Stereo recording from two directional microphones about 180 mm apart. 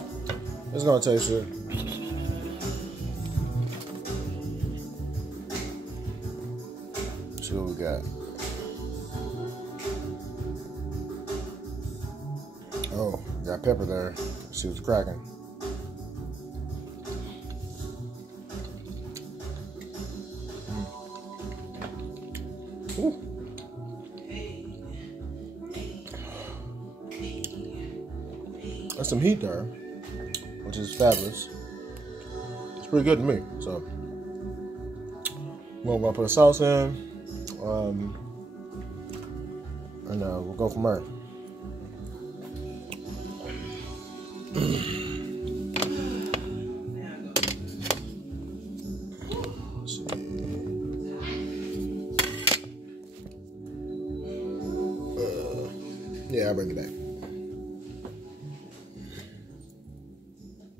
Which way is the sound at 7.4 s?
15° right (ahead or behind).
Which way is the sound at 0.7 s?
20° right (ahead or behind).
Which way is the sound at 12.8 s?
20° right (ahead or behind).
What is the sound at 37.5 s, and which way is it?
Music, 20° right (ahead or behind).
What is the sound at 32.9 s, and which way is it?
Speech, 5° right (ahead or behind).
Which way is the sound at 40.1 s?
15° right (ahead or behind).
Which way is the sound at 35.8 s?
5° right (ahead or behind).